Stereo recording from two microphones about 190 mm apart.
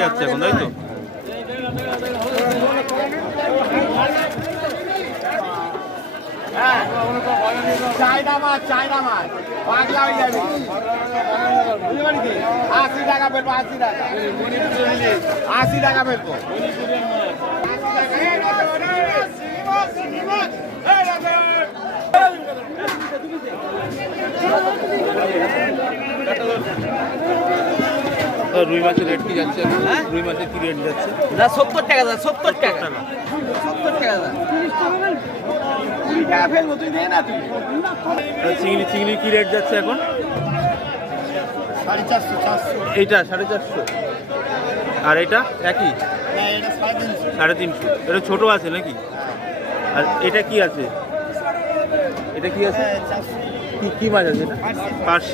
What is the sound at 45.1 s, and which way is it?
A man's voice, 5° left (ahead or behind).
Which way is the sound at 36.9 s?
25° left (ahead or behind).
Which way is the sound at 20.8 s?
55° right (ahead or behind).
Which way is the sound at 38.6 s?
5° left (ahead or behind).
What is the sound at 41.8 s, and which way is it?
Speech, 25° right (ahead or behind).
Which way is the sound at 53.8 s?
10° right (ahead or behind).